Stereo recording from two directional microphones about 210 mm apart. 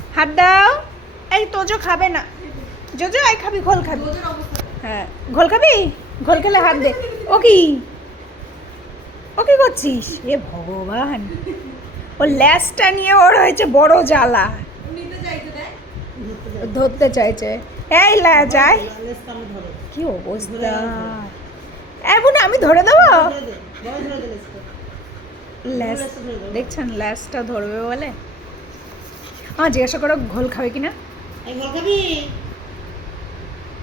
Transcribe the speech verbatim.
হাত দাও। এই তোজো খাবে না, জোজো আই খাবি, ঘোল খাবি? হ্যাঁ ঘোল খাবি, ঘোল খেলে হাত দে। ও কি ও কি করছিস? এ ভগবান, ও ল্যাসটা নিয়ে ওর হয়েছে বড় জ্বালা, ধরতে চাইছে। এই ল্যাজ আয়, কি অবস্থা! এখন আমি ধরে দেবো? ল্যাস দেখছেন, ল্যাসটা ধরবে বলে। আমার জিজ্ঞাসা করো ঘোল খাবে কিনা। ঘোল খাবি?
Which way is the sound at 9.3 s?
10° left (ahead or behind).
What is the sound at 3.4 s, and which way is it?
A woman's voice, 10° left (ahead or behind).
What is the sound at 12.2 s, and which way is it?
A woman's voice, 10° left (ahead or behind).